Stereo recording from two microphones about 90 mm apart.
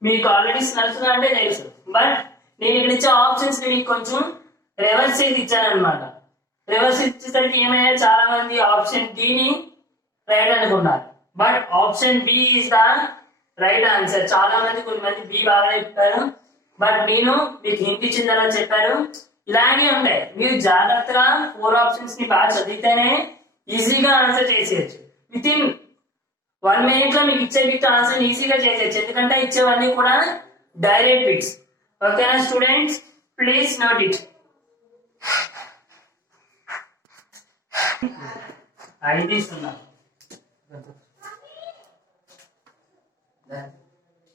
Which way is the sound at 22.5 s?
35° left (ahead or behind).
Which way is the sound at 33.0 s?
35° left (ahead or behind).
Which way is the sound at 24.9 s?
35° left (ahead or behind).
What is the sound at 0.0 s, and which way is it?
Speech, 35° left (ahead or behind).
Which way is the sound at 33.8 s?
35° left (ahead or behind).